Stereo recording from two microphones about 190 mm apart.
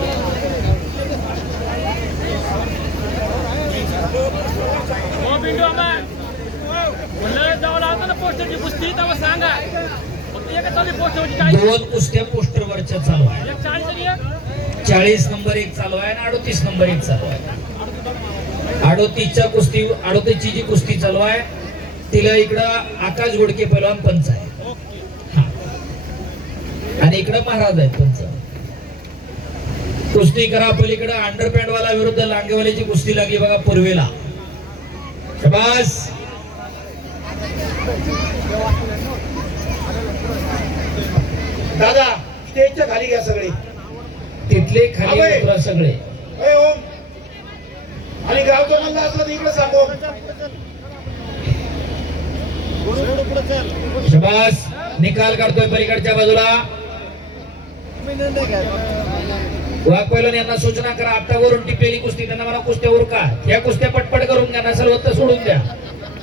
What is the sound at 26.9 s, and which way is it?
A man's voice, 55° right (ahead or behind).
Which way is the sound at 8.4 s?
35° left (ahead or behind).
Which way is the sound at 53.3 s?
40° right (ahead or behind).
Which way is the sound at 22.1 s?
55° right (ahead or behind).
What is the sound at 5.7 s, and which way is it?
Vehicle, 35° left (ahead or behind).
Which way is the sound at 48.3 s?
70° right (ahead or behind).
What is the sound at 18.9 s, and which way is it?
A man's voice, 55° right (ahead or behind).